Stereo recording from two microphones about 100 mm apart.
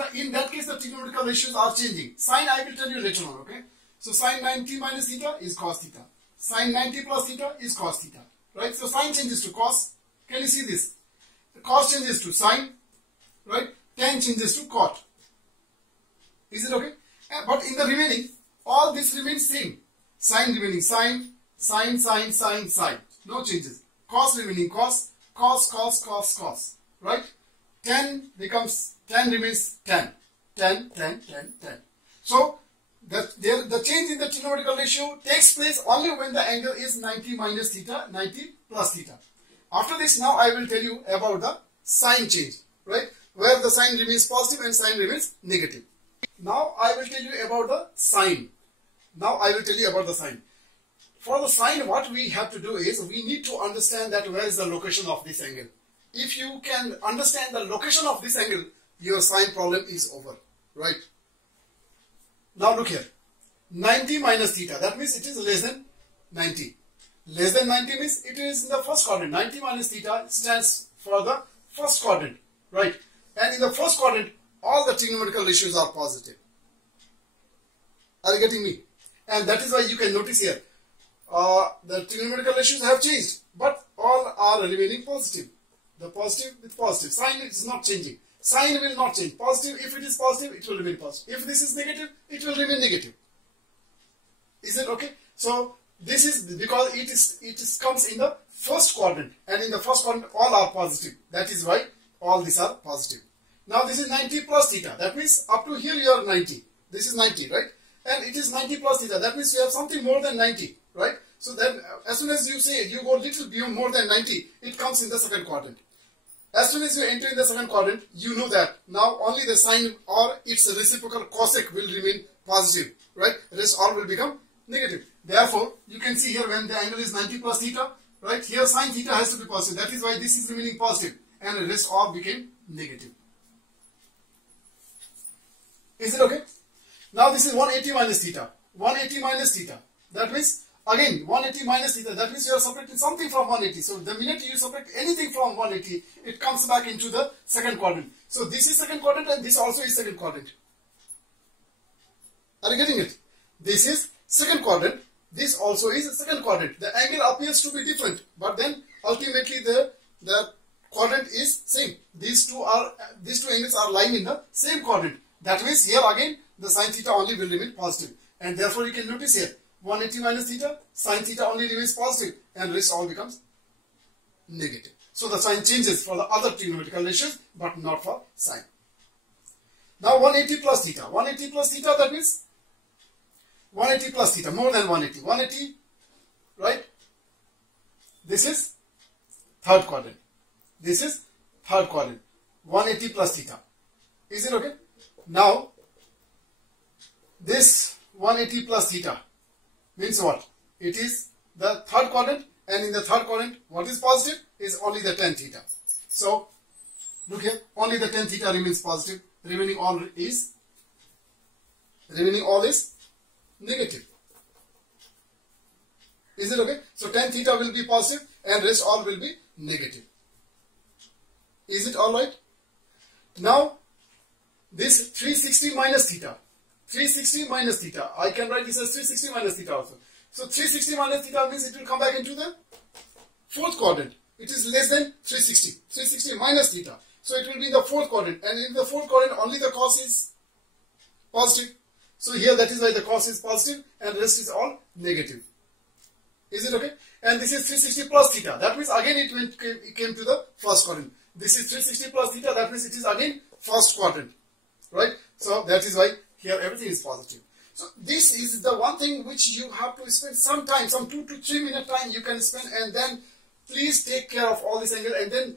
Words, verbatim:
In that case, the trigonometrical ratios are changing. Sine I will tell you later on, okay? So sine ninety minus theta is cos theta. Sine ninety plus theta is cos theta. Right? So sine changes to cos. Can you see this? The cos changes to sine. Right? Tan changes to cot. Is it okay? But in the remaining, all this remains same. Sine remaining sine, sine, sine, sine, sine. No changes. Cos remaining cos, cos, cos, cos, cos. Right? Tan becomes, tan remains tan. Tan, tan, tan, tan. So, the, the, the change in the trigonometrical ratio takes place only when the angle is ninety minus theta, ninety plus theta. After this, now I will tell you about the sign change. Right? Where the sign remains positive and sign remains negative. Now I will tell you about the sign. Now I will tell you about the sign. For the sign, what we have to do is, we need to understand that where is the location of this angle. If you can understand the location of this angle, your sign problem is over. Right? Now look here. ninety minus theta. That means it is less than ninety. Less than ninety means it is in the first quadrant. ninety minus theta stands for the first quadrant. Right? And in the first quadrant, all the trigonometrical ratios are positive. Are you getting me? And that is why you can notice here, uh, the trigonometrical ratios have changed, but all are remaining positive. The positive with positive. Sign is not changing. Sign will not change. Positive, if it is positive, it will remain positive. If this is negative, it will remain negative. Is it okay? So, this is because it is it is comes in the first quadrant. And in the first quadrant, all are positive. That is why all these are positive. Now this is ninety plus theta. That means up to here you are ninety. This is ninety, right? And it is ninety plus theta. That means you have something more than ninety, right? So then as soon as you say you go little beyond more than ninety, it comes in the second quadrant. As soon as you enter in the second quadrant, you know that now only the sign or its reciprocal cosec will remain positive, right? Rest all will become negative. Therefore, you can see here when the angle is ninety plus theta, right? Here sin theta has to be positive. That is why this is remaining positive and the rest all became negative. Is it okay? Now this is one eighty minus theta. one eighty minus theta. That means, again, one eighty minus theta. That means you are subtracting something from one eighty. So the minute you subtract anything from one eighty, it comes back into the second quadrant. So this is second quadrant and this also is second quadrant. Are you getting it? This is second quadrant. This also is second quadrant. The angle appears to be different, but then ultimately the, the quadrant is same. These two are these two angles are lying in the same quadrant. That means here again the sin theta only will remain positive. And therefore you can notice here one eighty minus theta, sin theta only remains positive and rest all becomes negative. So the sign changes for the other trigonometrical ratios but not for sine. Now one eighty plus theta. one eighty plus theta, that means one eighty plus theta, more than one eighty. one eighty, right? This is third quadrant. This is third quadrant. one eighty plus theta. Is it okay? Now, this one eighty plus theta means what? It is the third quadrant, and in the third quadrant, what is positive is only the tan theta. So, look here, only the tan theta remains positive, remaining all is, remaining all is negative. Is it okay? So, tan theta will be positive and rest all will be negative. Is it alright? Now, this three sixty minus theta. three sixty minus theta. I can write this as three sixty minus theta also. So three sixty minus theta means it will come back into the fourth quadrant. It is less than three sixty. three sixty minus theta. So it will be in the fourth quadrant. And in the fourth quadrant only the cos is positive. So here that is why the cos is positive and the rest is all negative. Is it okay? And this is three sixty plus theta. That means again it, went, it came to the first quadrant. This is three sixty plus theta. That means it is again first quadrant. Right? So that is why here everything is positive. So this is the one thing which you have to spend some time, some two to three minute time you can spend, and then please take care of all this angle, and then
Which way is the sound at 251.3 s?
20° right (ahead or behind).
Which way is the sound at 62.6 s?
30° right (ahead or behind).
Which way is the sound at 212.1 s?
35° right (ahead or behind).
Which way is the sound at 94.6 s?
35° right (ahead or behind).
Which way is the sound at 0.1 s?
15° right (ahead or behind).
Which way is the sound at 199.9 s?
30° right (ahead or behind).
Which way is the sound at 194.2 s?
35° right (ahead or behind).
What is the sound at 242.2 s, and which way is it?
A man's voice, 40° right (ahead or behind).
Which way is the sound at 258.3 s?
45° right (ahead or behind).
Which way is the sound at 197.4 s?
30° right (ahead or behind).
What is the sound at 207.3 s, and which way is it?
A man's voice, 20° right (ahead or behind).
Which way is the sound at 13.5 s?
20° right (ahead or behind).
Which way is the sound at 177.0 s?
35° right (ahead or behind).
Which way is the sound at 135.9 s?
30° right (ahead or behind).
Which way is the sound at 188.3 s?
25° right (ahead or behind).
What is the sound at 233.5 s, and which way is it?
Speech, 55° right (ahead or behind).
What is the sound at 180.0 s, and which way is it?
A man's voice, 35° right (ahead or behind).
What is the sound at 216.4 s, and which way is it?
A man's voice, 45° right (ahead or behind).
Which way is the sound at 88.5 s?
40° right (ahead or behind).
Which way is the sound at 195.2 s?
35° right (ahead or behind).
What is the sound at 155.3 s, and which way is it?
Speech, 35° right (ahead or behind).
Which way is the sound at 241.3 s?
55° right (ahead or behind).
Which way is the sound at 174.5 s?
40° right (ahead or behind).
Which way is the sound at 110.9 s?
40° right (ahead or behind).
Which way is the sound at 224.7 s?
25° right (ahead or behind).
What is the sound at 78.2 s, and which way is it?
A woman's voice, 35° right (ahead or behind).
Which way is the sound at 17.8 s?
15° right (ahead or behind).